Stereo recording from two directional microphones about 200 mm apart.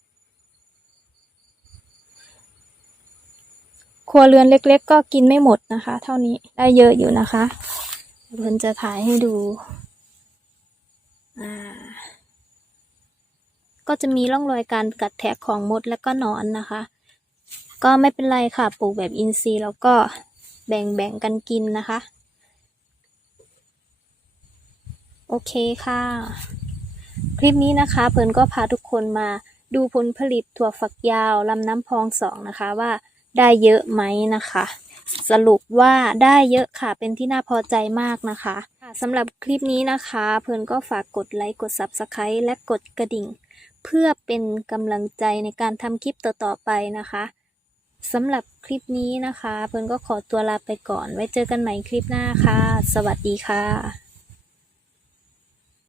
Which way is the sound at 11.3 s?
10° left (ahead or behind).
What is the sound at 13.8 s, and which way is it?
Speech, centre (ahead or behind).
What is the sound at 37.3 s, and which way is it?
A woman's voice, centre (ahead or behind).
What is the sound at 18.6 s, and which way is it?
Speech, centre (ahead or behind).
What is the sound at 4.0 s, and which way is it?
Speech, 5° right (ahead or behind).